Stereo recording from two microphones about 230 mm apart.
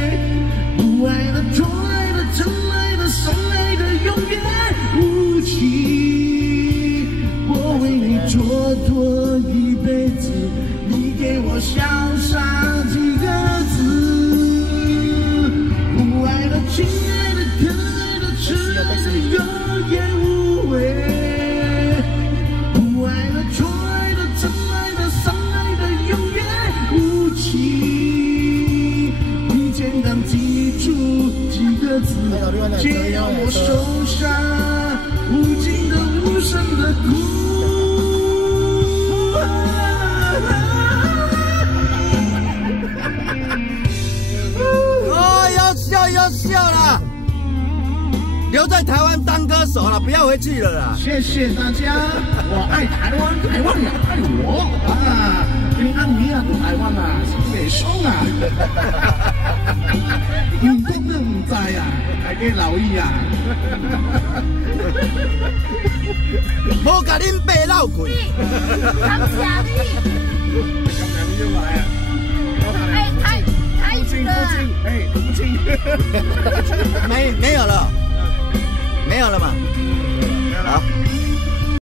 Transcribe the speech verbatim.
不爱了，痛爱了，疼爱了，伤害的永远无情。我为你蹉跎一辈子，你给我潇洒几个字。不爱了，亲爱的，疼爱的，痴爱的，有眼无味。不爱了，错爱的，真爱的，伤害的，永远无情。你简单记住几个字，解药我收下无尽的、无声的苦。哦，要笑要笑啦！留在台湾当歌手了，不要回去了啦！谢谢大家，我爱台湾，台湾也爱我啊！平安你啊，台湾啊，美松啊！唔通都唔知啊，大家留意啊！无甲恁爸闹鬼。感謝你。咁兩個要來啊！哎，太太近了。哎，不近。没没有了。没有了嘛？好。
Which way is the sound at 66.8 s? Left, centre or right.
Left.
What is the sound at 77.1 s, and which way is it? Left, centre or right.
Speech, left.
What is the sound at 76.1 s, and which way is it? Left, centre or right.
Speech, right.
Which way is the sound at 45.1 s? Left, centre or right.
Left.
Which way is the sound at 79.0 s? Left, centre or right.
Left.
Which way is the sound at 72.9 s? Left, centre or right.
Centre.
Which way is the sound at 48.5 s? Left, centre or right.
Left.